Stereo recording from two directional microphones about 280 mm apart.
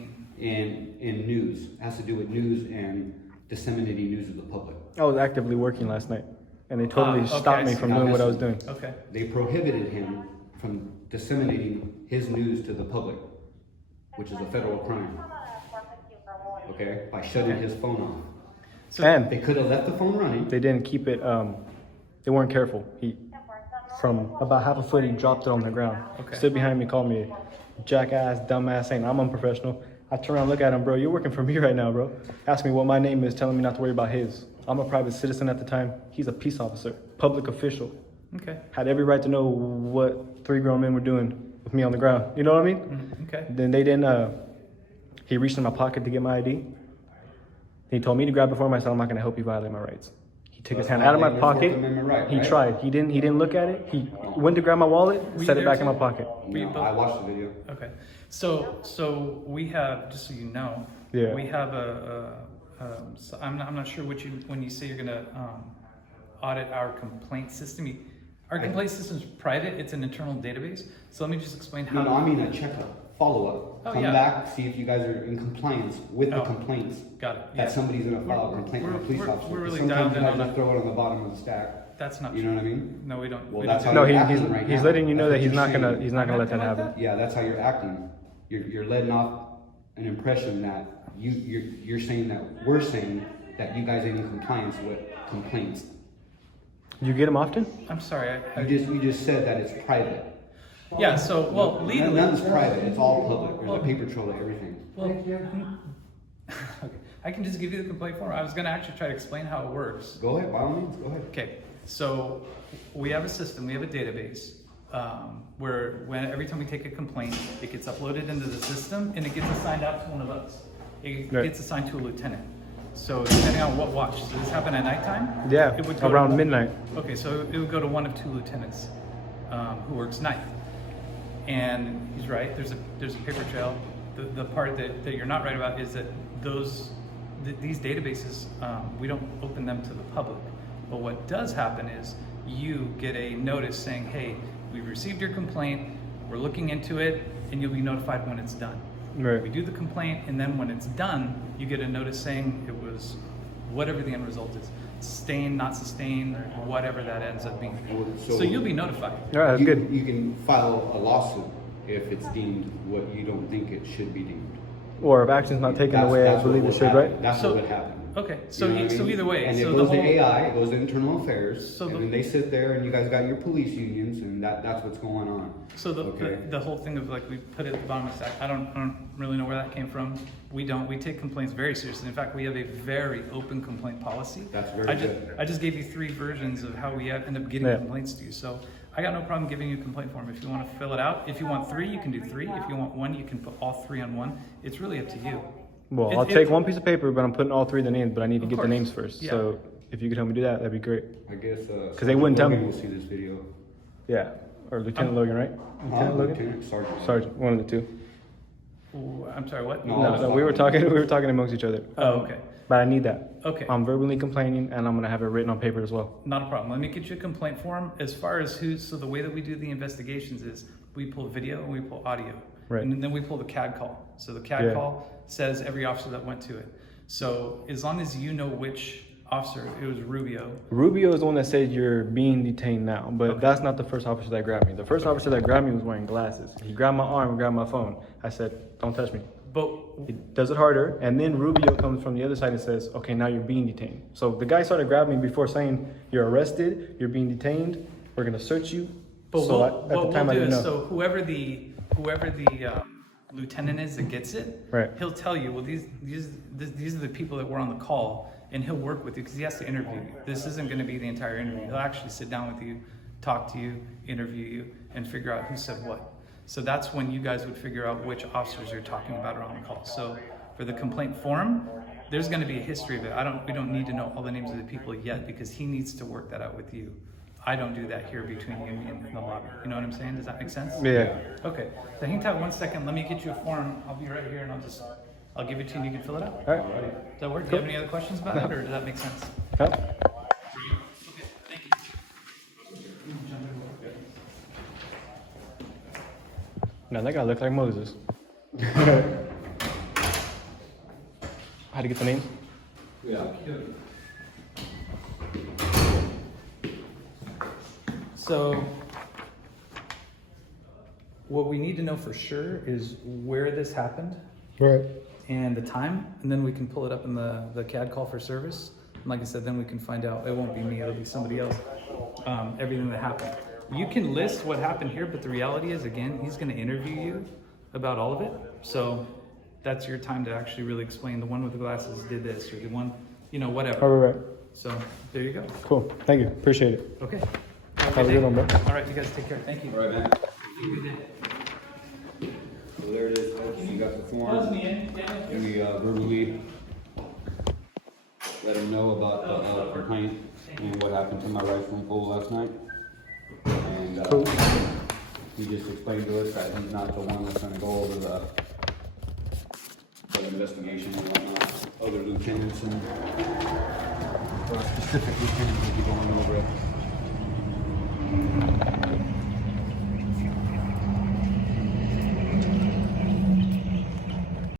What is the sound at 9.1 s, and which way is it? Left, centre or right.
A man's voice, left.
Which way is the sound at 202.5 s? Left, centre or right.
Left.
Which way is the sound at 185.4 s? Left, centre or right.
Centre.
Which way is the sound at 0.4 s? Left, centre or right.
Left.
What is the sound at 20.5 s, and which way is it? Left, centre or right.
A man's voice, centre.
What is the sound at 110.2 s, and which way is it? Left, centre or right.
A man's voice, left.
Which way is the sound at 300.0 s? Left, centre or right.
Centre.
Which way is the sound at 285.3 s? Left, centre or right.
Centre.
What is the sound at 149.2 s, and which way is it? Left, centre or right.
Speech, centre.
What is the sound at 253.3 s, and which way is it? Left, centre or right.
A man's voice, centre.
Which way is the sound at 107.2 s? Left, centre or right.
Centre.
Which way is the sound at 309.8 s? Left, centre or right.
Centre.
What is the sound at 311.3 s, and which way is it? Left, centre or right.
Speech, centre.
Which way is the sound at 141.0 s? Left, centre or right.
Centre.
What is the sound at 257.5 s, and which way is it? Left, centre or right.
Speech, centre.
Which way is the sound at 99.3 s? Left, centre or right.
Left.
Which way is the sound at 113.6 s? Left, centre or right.
Centre.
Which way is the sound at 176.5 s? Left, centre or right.
Centre.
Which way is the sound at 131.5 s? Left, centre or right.
Centre.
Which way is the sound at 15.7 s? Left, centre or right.
Centre.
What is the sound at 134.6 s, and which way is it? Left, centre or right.
A man's voice, centre.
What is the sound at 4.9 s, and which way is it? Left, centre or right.
A man's voice, centre.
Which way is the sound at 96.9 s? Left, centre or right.
Centre.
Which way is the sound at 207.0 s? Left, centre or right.
Centre.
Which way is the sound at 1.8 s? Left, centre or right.
Left.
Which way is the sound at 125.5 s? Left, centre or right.
Centre.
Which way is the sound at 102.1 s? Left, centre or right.
Left.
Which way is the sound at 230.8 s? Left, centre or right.
Centre.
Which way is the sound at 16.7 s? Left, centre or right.
Left.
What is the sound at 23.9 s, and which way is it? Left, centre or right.
A man's voice, centre.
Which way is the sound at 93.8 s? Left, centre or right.
Left.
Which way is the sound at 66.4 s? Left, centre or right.
Centre.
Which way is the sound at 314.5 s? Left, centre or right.
Left.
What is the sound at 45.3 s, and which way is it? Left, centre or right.
Speech, centre.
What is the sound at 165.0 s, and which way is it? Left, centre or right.
A man's voice, centre.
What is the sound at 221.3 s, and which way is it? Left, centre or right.
A man's voice, centre.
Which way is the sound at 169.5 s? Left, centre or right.
Left.